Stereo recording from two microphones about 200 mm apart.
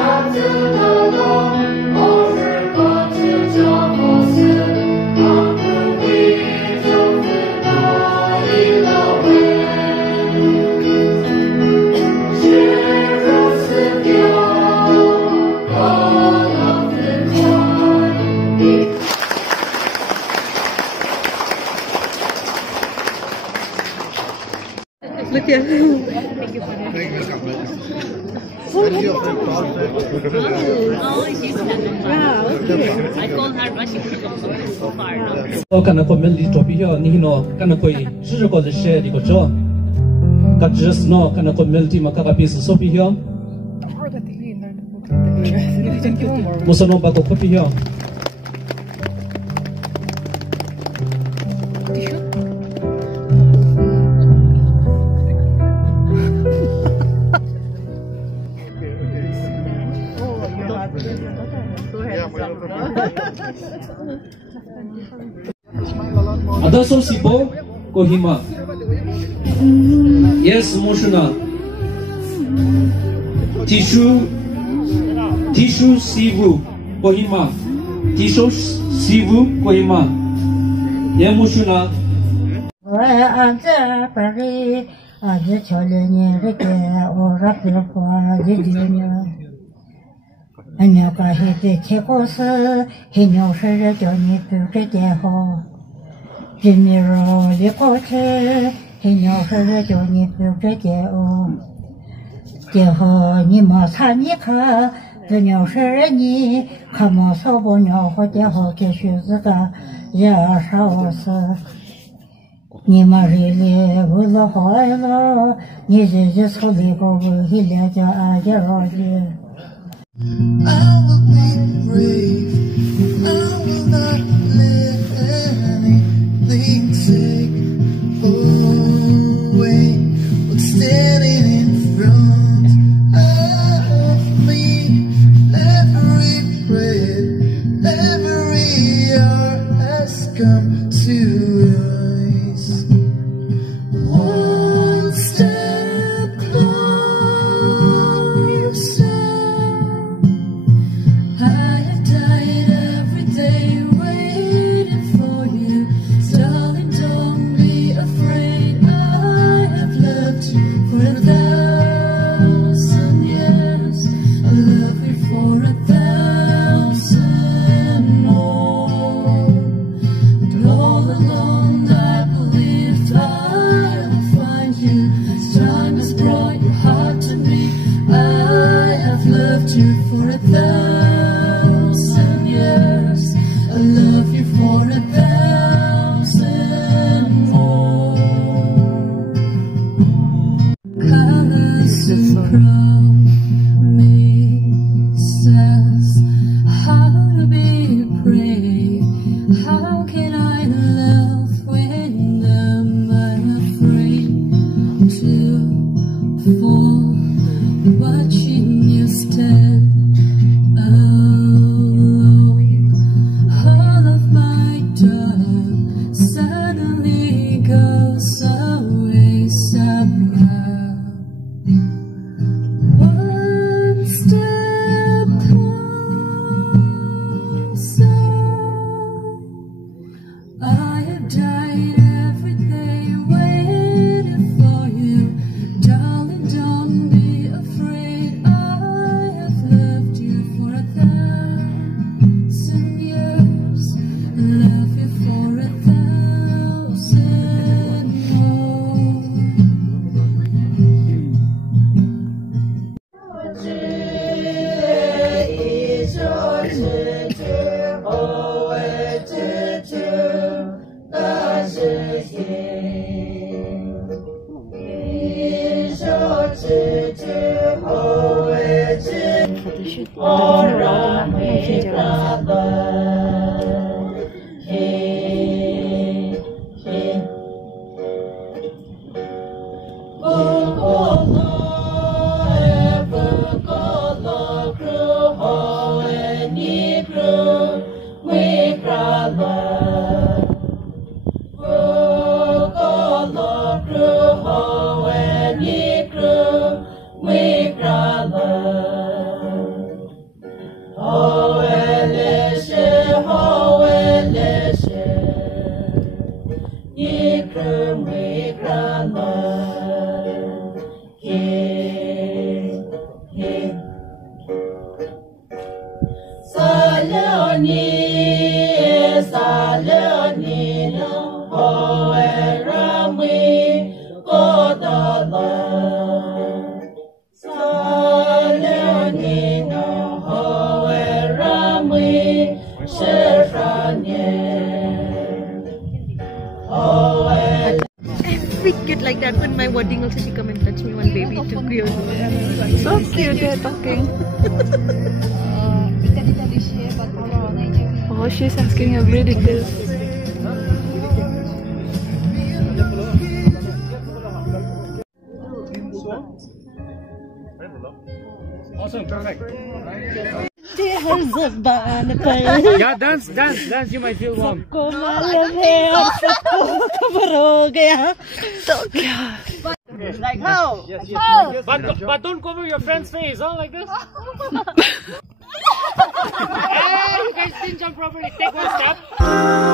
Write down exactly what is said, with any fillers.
Look here. Thank you for that. Oh, she's I called her, but she couldn't come so far. I can come and lead to here. You know, can I go? She's going to share the go. Got just no can I come melty makaka piece so here. Muso no bago copy here. Ada so sipo Kohima. Yes, emotional. Tissue, tissue sivu Kohima. Tissue sivu Kohima. Yeah, emotional. Anh cả hệ để chế cố sự hình nhau sẽ ra cho nhị từ cái chế họ hình rồi để có thể hình nhau sẽ ra cho nhị từ cái chế ô chế họ nhị mà sang nhị khá từ nhau sẽ ra nhị khá mà sau bao nhau họ chế họ cái sự cả ra sao sự nhị mà riêng vừa lo hỏi lo nhị chỉ chỉ số liệu có vừa hiểu cho ai cho rồi I will be brave. I will not let anything take away what's standing in front of me. Every breath, every hour has come to rise. One step closer. Can I love when I'm afraid to fall, watching you stand alone? All of my time suddenly goes away somehow. One step closer. I have died every day waiting for you. Darling, don't be afraid. I have loved you for a thousand years. Love you for a thousand more. Cute like that when my wedding also she come and touch me one baby too cute. So cute they're talking. Oh, she's asking every detail. Awesome, perfect. Yeah, dance, dance, dance. You might feel warm. So cute. Like how? Yes, yes, oh. Yes, but, yes. But don't cover your friend's face, huh? Like this. Hey, you guys didn't jump properly. Take one step.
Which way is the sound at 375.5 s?
10° left (ahead or behind).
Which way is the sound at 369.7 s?
15° left (ahead or behind).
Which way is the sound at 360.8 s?
40° left (ahead or behind).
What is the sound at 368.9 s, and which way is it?
Speech, 5° right (ahead or behind).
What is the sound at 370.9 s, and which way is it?
Speech, 25° right (ahead or behind).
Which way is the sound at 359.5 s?
30° right (ahead or behind).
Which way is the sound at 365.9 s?
5° left (ahead or behind).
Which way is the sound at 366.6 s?
35° left (ahead or behind).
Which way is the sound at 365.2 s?
5° left (ahead or behind).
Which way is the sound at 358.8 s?
50° left (ahead or behind).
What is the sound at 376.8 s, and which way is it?
Speech, 40° right (ahead or behind).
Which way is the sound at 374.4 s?
5° right (ahead or behind).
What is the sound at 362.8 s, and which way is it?
Speech, 55° right (ahead or behind).